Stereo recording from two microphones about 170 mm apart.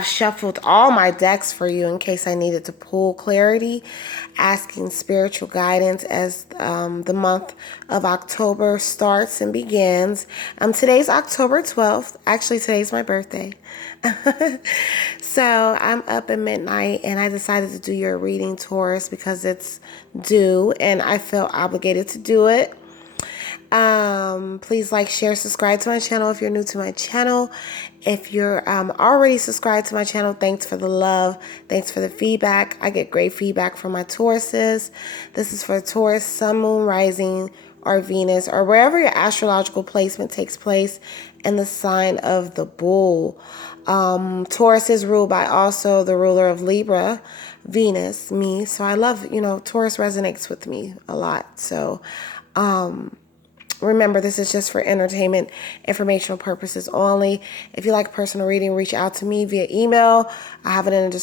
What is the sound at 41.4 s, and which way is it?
Speech, 25° left (ahead or behind).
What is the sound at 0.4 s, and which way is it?
Speech, 10° left (ahead or behind).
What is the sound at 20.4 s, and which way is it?
Speech, 25° left (ahead or behind).